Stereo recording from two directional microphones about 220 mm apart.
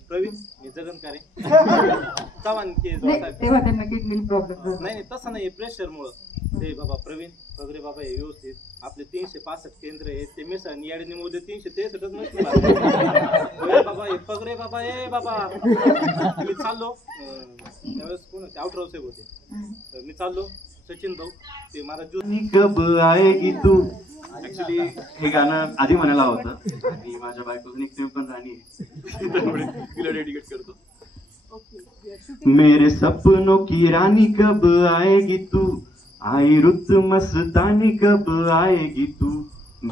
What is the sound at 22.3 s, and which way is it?
Speech, 20° left (ahead or behind).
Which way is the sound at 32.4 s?
20° left (ahead or behind).